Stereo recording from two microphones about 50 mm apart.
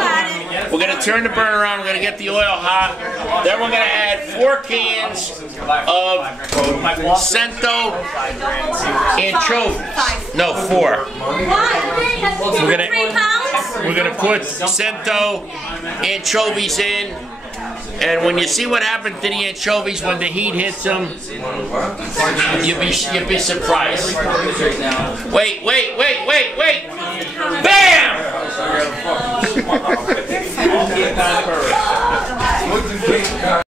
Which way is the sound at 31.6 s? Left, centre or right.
Centre.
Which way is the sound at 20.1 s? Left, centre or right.
Right.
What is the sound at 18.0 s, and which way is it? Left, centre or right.
Speech, centre.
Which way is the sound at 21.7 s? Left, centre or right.
Centre.